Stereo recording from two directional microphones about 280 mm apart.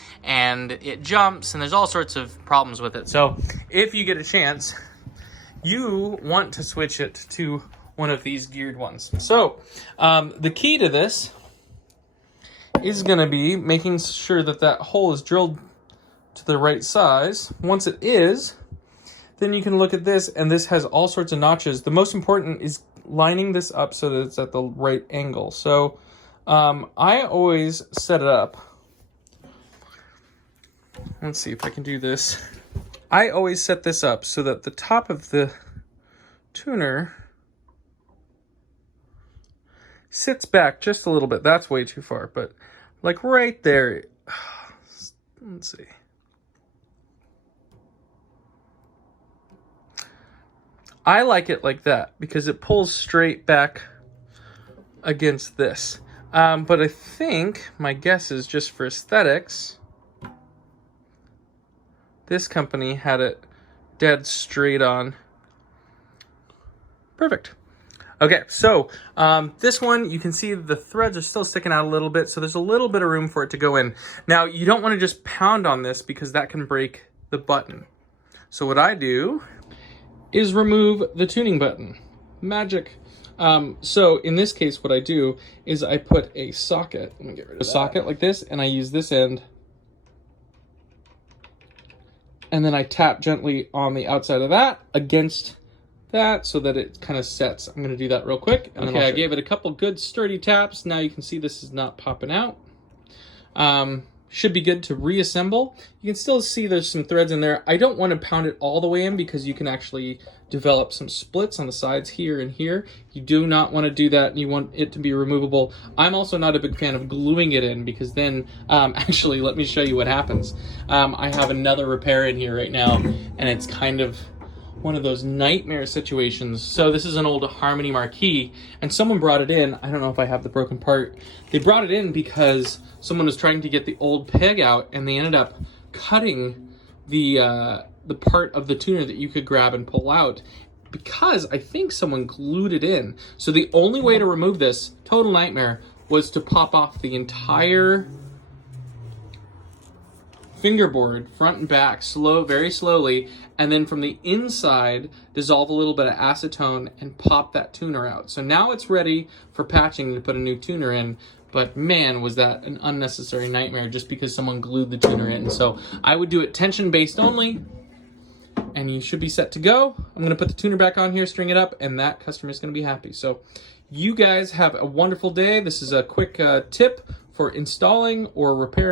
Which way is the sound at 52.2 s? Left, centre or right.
Centre.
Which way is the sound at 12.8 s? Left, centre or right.
Centre.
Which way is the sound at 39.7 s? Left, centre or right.
Centre.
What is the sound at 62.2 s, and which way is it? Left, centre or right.
Speech, centre.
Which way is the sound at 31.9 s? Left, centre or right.
Left.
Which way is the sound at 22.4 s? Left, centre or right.
Centre.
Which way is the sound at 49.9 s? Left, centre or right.
Centre.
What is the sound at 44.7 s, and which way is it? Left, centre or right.
Whispering, centre.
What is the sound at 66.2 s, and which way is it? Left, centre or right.
Finger snapping, centre.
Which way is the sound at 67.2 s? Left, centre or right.
Centre.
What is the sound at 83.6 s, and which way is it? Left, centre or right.
Speech, centre.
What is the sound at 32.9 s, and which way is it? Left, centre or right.
Speech, centre.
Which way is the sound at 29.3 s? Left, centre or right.
Centre.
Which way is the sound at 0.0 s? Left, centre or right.
Centre.